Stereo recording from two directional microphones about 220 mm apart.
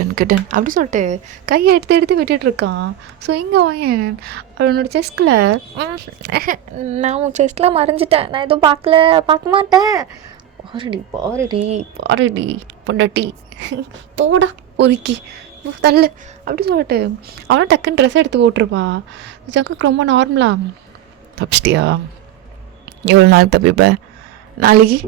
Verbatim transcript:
Kitten அப்படி சொல்லிட்டு கையை எடுத்து எடுத்து விட்டுட்டு இருக்கான். ஸோ இங்கே வாயன் அவனோட செஸ்கில் நான் உன் செஸ்கில் மறைஞ்சிட்டேன், நான் எதுவும் பார்க்கல பார்க்க மாட்டேன், பாருடி பாருடி பாருடி பொண்டாட்டி போடா பொறுக்கி தள்ளு அப்படி சொல்லிட்டு அவனும் டக்குன்னு ட்ரெஸ் எடுத்து போட்டிருப்பா. ஜங்குக்கு ரொம்ப நார்மலாக தப்பிச்சிட்டியா, எவ்வளோ நாள் தப்பிப்ப, நாளைக்கு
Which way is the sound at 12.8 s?
55° right (ahead or behind).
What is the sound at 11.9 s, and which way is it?
Speech, 55° right (ahead or behind).